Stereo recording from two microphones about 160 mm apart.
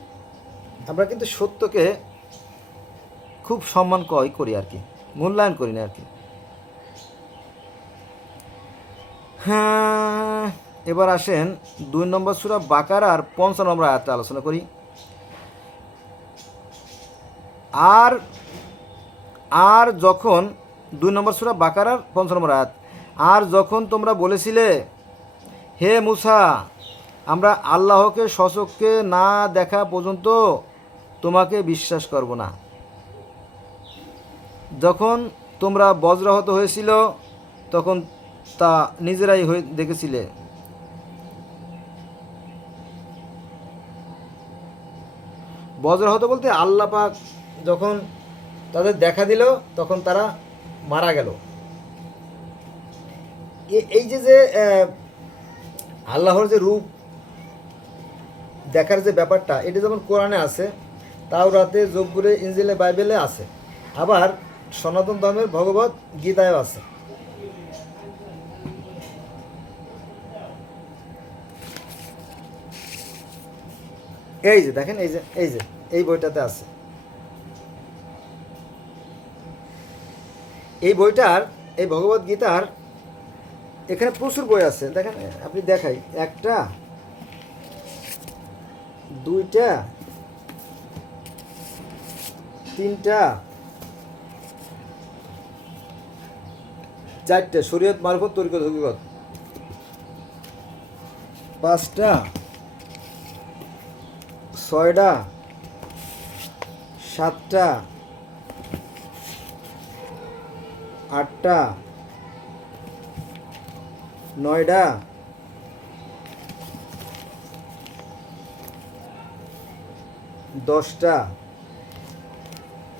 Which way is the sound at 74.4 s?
15° left (ahead or behind).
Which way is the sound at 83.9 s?
10° left (ahead or behind).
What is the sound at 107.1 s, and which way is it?
Speech, 20° left (ahead or behind).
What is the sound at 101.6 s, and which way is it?
Speech, 30° left (ahead or behind).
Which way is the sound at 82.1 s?
5° left (ahead or behind).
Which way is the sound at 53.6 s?
10° left (ahead or behind).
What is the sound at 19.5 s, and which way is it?
Speech, 10° left (ahead or behind).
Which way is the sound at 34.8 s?
10° left (ahead or behind).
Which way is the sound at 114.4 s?
20° left (ahead or behind).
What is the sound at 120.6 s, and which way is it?
Speech, 20° left (ahead or behind).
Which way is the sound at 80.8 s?
Centre (ahead or behind).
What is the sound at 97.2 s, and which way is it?
A man's voice, 15° left (ahead or behind).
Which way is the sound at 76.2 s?
5° left (ahead or behind).